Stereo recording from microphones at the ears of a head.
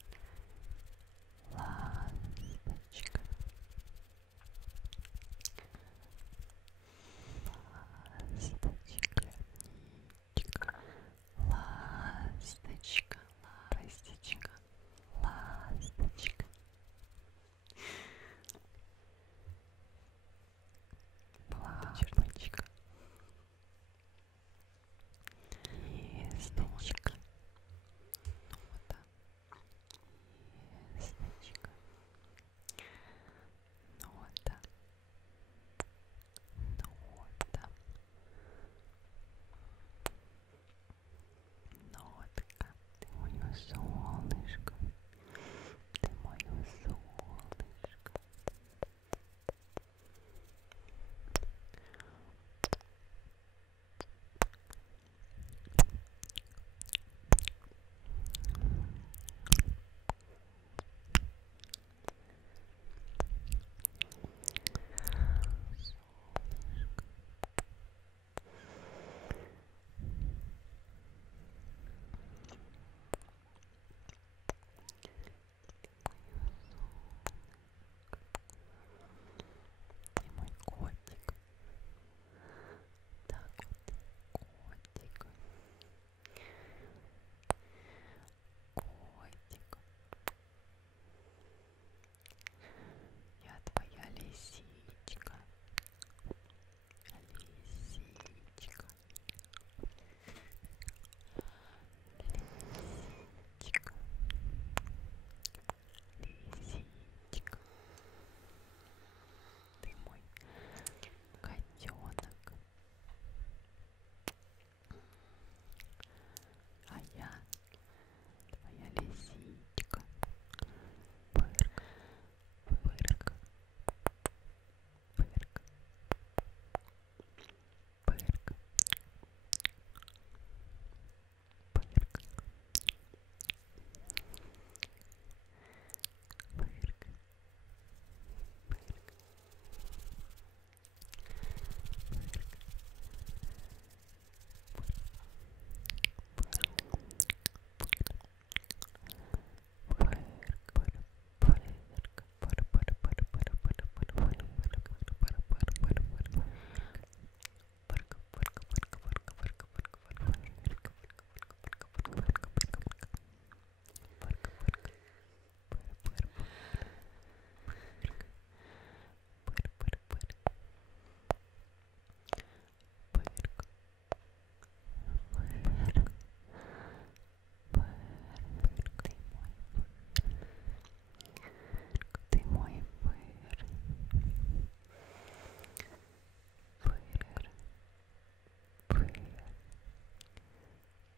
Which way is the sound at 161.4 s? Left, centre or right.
Left.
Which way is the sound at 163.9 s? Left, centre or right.
Left.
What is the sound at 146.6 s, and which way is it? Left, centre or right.
Chewing, right.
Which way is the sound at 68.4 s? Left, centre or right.
Right.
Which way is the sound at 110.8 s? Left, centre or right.
Right.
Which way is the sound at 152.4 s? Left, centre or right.
Left.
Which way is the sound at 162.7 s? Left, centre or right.
Left.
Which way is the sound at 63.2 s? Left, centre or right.
Right.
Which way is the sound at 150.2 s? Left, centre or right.
Right.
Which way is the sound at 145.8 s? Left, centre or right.
Right.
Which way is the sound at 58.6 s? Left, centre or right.
Right.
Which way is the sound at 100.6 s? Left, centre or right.
Right.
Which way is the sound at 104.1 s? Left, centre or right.
Right.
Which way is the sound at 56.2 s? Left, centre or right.
Left.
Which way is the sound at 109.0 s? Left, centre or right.
Right.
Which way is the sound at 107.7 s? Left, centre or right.
Right.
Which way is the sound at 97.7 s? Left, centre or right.
Left.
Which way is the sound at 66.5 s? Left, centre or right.
Right.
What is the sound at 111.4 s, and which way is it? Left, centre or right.
Whispering, left.